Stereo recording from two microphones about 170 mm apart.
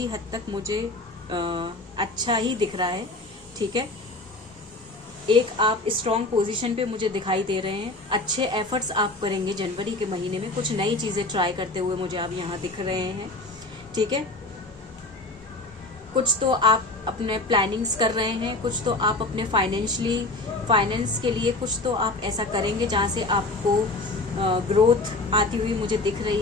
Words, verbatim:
हद तक मुझे आ, अच्छा ही दिख रहा है। ठीक है, एक आप स्ट्रॉन्ग पोजीशन पे मुझे दिखाई दे रहे हैं। अच्छे एफर्ट्स आप करेंगे जनवरी के महीने में, कुछ नई चीजें ट्राई करते हुए मुझे आप यहाँ दिख रहे हैं। ठीक है, कुछ तो आप अपने प्लानिंग्स कर रहे हैं, कुछ तो आप अपने फाइनेंशियली फाइनेंस के लिए कुछ तो आप ऐसा करेंगे जहाँ से आपको ग्रोथ आती हुई मुझे दिख रही है।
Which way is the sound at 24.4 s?
35° right (ahead or behind).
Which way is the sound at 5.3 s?
30° right (ahead or behind).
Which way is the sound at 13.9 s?
25° right (ahead or behind).